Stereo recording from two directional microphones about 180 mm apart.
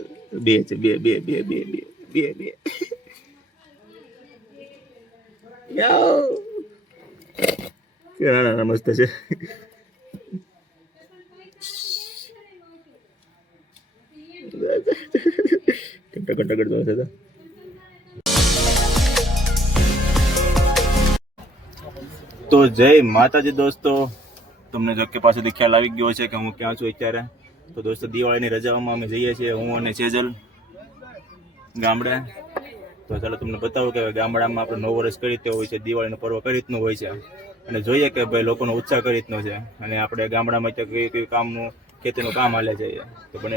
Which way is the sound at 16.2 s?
50° left (ahead or behind).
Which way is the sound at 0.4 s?
35° left (ahead or behind).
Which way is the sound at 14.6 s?
40° left (ahead or behind).